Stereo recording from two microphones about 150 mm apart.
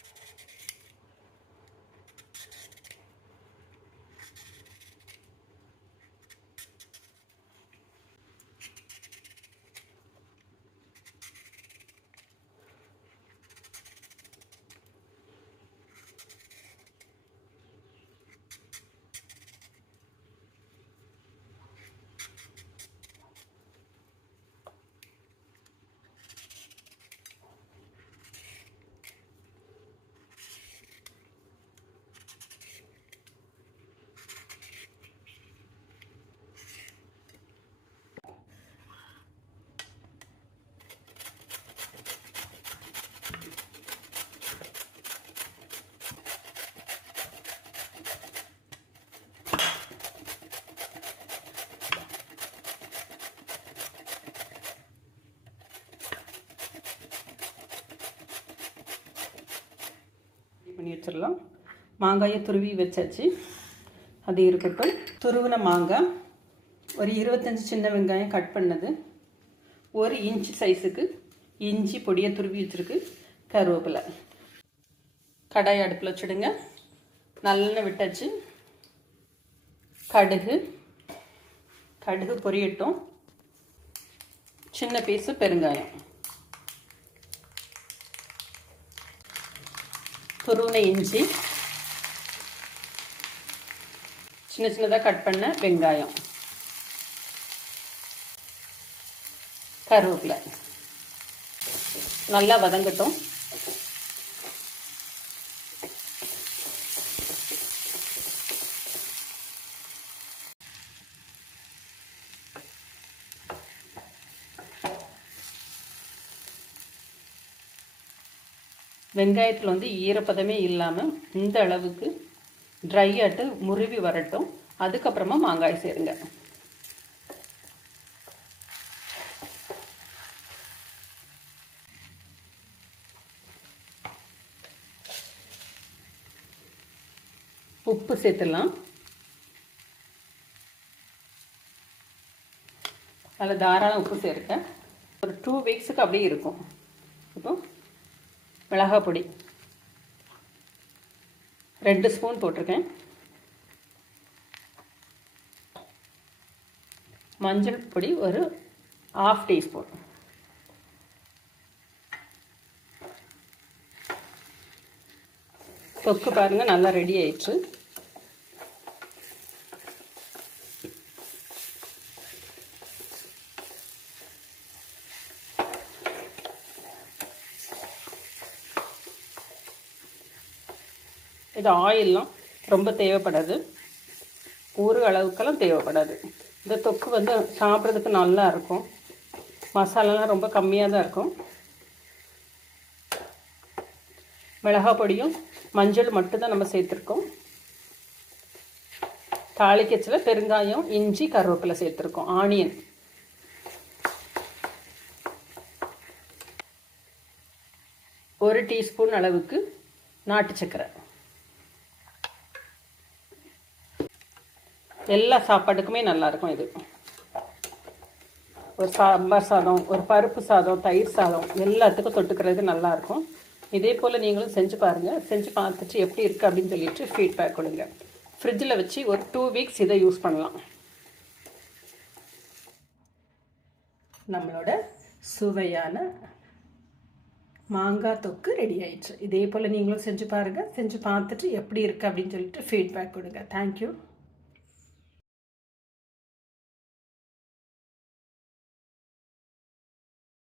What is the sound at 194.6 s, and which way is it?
Sizzle, 10° right (ahead or behind).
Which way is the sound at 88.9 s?
15° right (ahead or behind).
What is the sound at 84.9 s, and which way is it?
Speech, centre (ahead or behind).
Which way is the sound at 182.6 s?
5° right (ahead or behind).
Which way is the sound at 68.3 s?
25° right (ahead or behind).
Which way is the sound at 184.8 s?
5° right (ahead or behind).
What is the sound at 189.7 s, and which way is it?
Speech, 5° right (ahead or behind).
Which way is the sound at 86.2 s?
25° right (ahead or behind).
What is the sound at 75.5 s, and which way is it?
Speech, centre (ahead or behind).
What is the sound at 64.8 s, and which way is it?
Speech, 30° right (ahead or behind).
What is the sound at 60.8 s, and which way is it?
Speech, 10° right (ahead or behind).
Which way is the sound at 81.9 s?
5° right (ahead or behind).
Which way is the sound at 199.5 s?
5° right (ahead or behind).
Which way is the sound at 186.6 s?
10° right (ahead or behind).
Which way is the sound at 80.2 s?
5° right (ahead or behind).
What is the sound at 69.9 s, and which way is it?
Speech, 10° right (ahead or behind).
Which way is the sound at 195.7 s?
5° right (ahead or behind).